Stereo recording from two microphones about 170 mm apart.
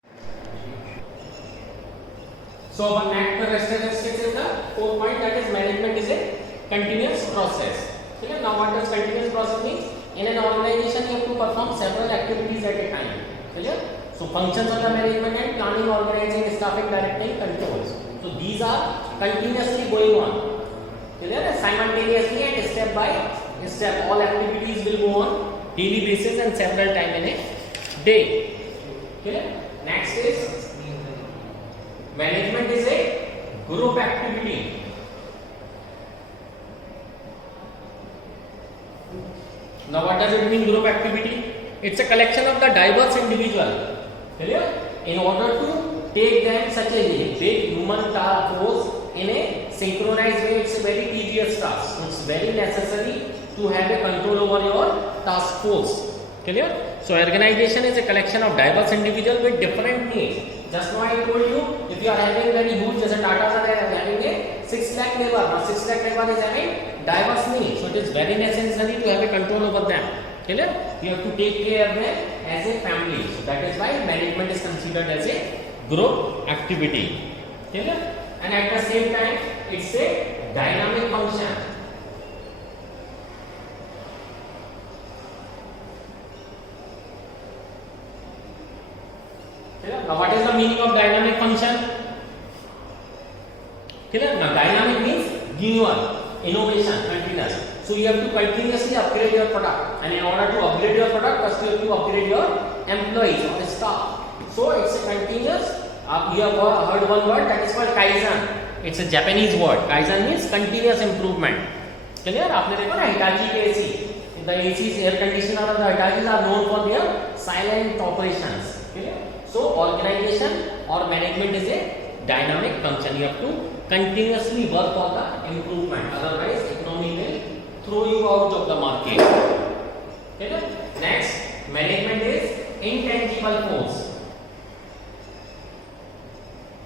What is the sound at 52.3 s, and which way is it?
Speech, 20° left (ahead or behind).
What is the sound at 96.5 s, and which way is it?
A man's voice, 20° left (ahead or behind).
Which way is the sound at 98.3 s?
20° left (ahead or behind).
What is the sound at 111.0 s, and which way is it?
A man's voice, centre (ahead or behind).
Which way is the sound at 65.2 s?
20° left (ahead or behind).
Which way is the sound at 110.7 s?
15° right (ahead or behind).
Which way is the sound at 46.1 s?
15° left (ahead or behind).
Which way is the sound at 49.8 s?
20° left (ahead or behind).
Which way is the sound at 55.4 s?
Centre (ahead or behind).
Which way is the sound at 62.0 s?
20° left (ahead or behind).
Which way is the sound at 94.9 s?
Centre (ahead or behind).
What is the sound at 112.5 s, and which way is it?
A man's voice, 20° left (ahead or behind).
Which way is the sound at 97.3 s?
20° left (ahead or behind).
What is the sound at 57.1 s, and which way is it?
A man's voice, 65° left (ahead or behind).